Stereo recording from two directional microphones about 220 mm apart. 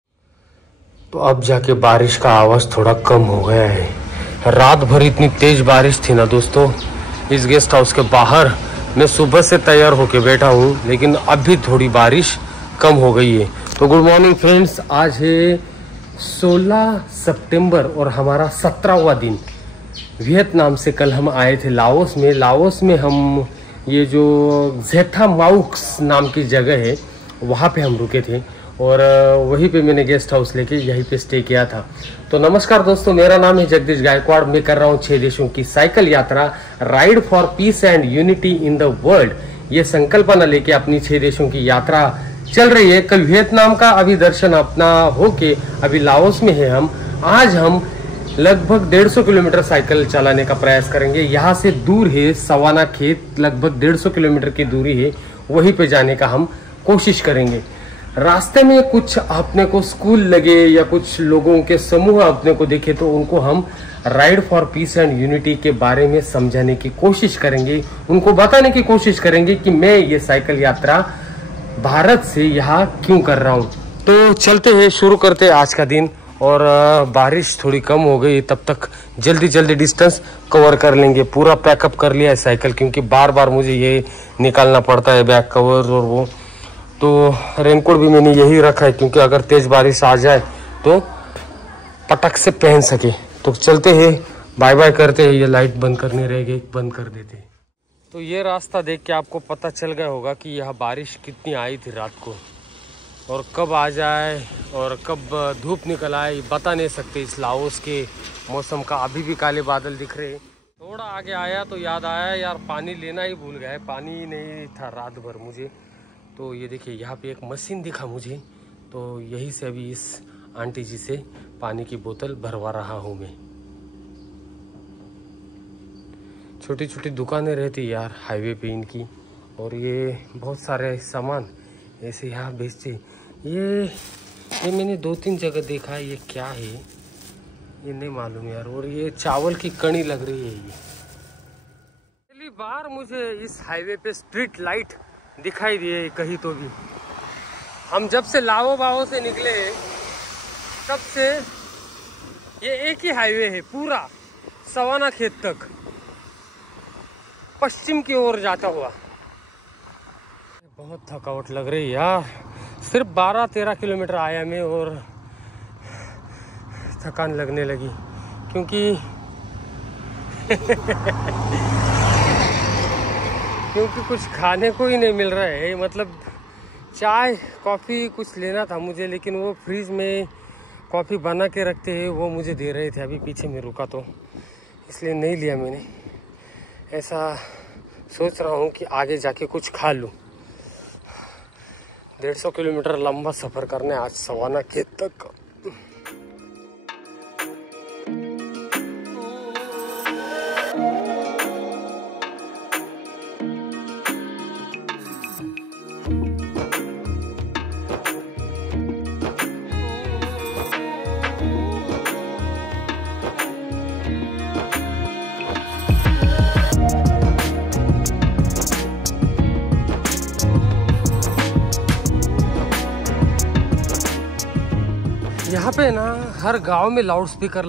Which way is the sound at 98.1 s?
Centre (ahead or behind).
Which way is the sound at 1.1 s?
10° left (ahead or behind).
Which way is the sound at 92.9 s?
20° left (ahead or behind).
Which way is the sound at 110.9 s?
Centre (ahead or behind).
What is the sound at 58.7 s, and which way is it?
Speech, 20° left (ahead or behind).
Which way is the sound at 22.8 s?
15° left (ahead or behind).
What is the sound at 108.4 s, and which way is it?
Speech, 15° left (ahead or behind).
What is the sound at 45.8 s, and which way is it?
Speech, 15° left (ahead or behind).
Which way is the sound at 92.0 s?
5° left (ahead or behind).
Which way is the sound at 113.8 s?
10° left (ahead or behind).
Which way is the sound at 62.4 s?
15° left (ahead or behind).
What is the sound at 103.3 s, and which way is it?
Speech, 5° left (ahead or behind).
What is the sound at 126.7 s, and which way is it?
Speech, centre (ahead or behind).